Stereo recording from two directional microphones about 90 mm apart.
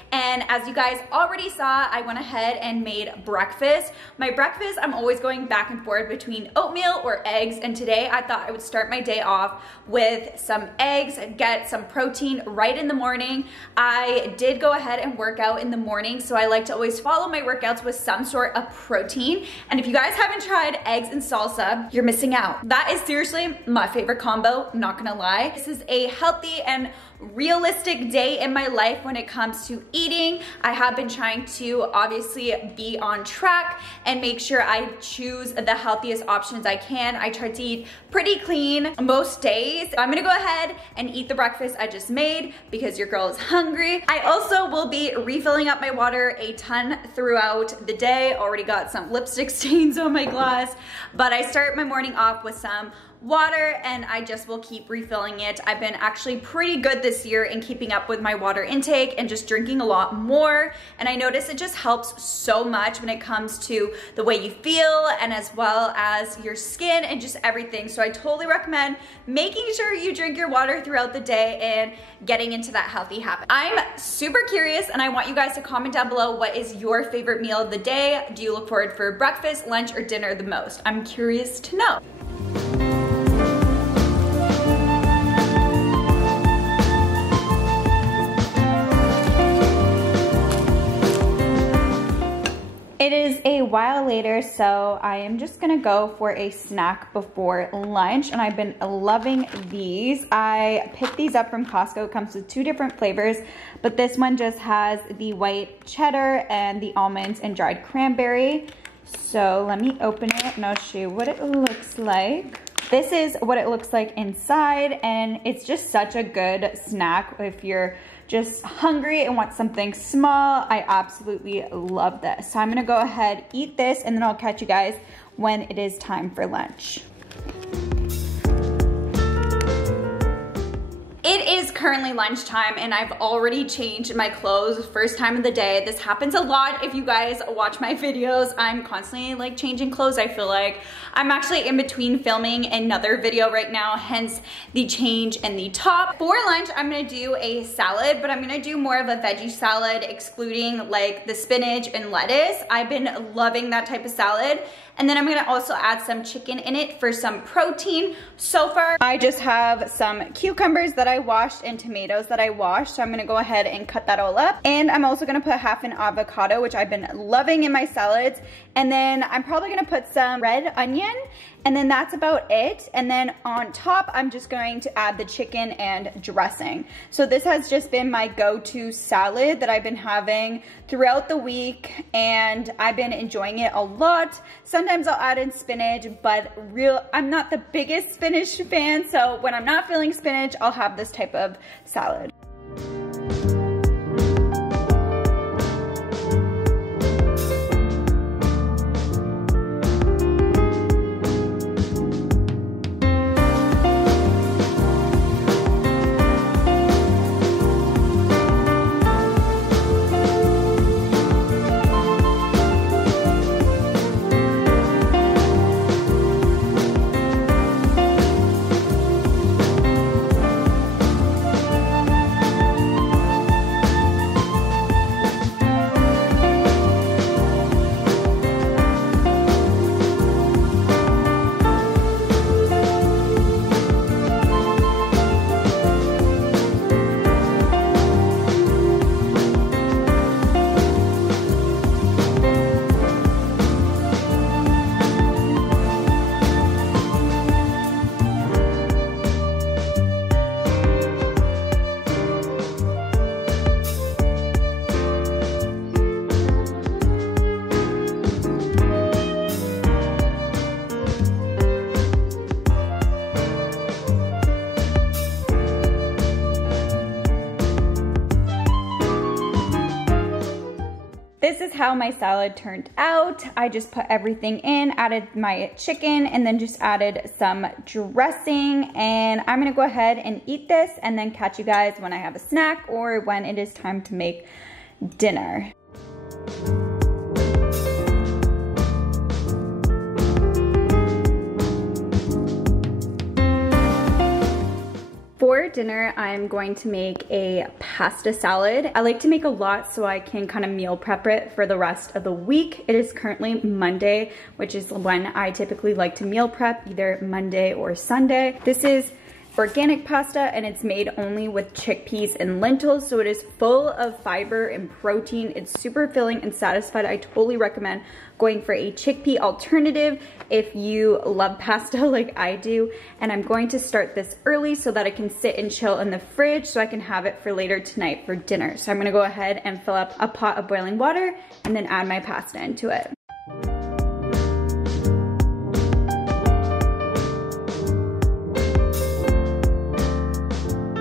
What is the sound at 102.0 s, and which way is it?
A woman's voice, 5° right (ahead or behind).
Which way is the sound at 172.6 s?
20° left (ahead or behind).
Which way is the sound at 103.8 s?
15° right (ahead or behind).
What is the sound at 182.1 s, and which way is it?
A woman's voice, 20° right (ahead or behind).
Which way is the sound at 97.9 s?
15° right (ahead or behind).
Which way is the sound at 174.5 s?
20° right (ahead or behind).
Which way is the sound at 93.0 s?
20° right (ahead or behind).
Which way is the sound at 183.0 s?
20° left (ahead or behind).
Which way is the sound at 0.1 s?
5° left (ahead or behind).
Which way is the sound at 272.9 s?
20° right (ahead or behind).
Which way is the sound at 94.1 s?
20° right (ahead or behind).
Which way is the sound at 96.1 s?
5° right (ahead or behind).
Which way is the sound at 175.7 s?
25° right (ahead or behind).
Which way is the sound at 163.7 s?
20° left (ahead or behind).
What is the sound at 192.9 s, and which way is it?
Music, centre (ahead or behind).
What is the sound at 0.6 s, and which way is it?
A woman's voice, centre (ahead or behind).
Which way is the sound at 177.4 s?
25° right (ahead or behind).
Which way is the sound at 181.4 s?
25° right (ahead or behind).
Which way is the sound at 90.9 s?
Centre (ahead or behind).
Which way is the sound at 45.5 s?
Centre (ahead or behind).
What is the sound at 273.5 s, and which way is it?
A woman's voice, 20° right (ahead or behind).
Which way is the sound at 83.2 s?
Centre (ahead or behind).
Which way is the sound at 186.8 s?
20° left (ahead or behind).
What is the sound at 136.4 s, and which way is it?
A woman's voice, 10° right (ahead or behind).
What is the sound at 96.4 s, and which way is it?
A woman's voice, 15° right (ahead or behind).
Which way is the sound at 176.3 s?
5° right (ahead or behind).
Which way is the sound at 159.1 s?
20° right (ahead or behind).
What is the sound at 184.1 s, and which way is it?
A woman's voice, 20° right (ahead or behind).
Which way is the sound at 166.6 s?
20° left (ahead or behind).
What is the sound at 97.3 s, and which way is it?
A woman's voice, 5° right (ahead or behind).